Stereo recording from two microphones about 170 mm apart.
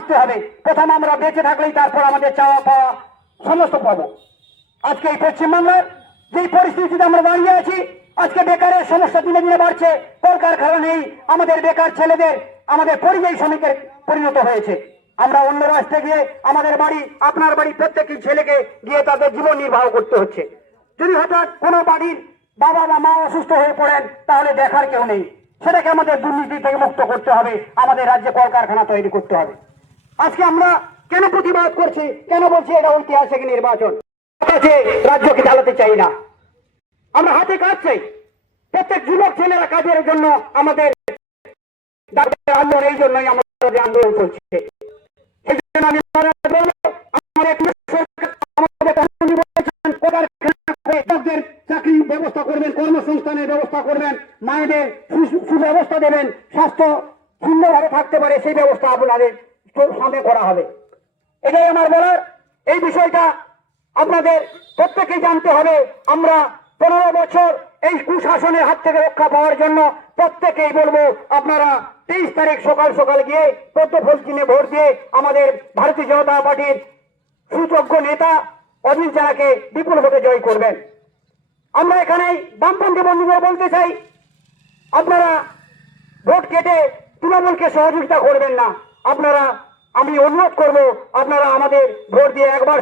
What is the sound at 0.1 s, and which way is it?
Speech, 35° left (ahead or behind).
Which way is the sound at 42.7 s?
65° left (ahead or behind).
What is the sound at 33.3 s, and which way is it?
Speech, 70° left (ahead or behind).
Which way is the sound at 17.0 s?
60° left (ahead or behind).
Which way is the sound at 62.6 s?
70° left (ahead or behind).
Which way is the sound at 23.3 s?
35° left (ahead or behind).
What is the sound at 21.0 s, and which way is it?
A man's voice, 70° left (ahead or behind).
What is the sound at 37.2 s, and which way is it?
Speech, 70° left (ahead or behind).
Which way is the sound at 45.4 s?
60° left (ahead or behind).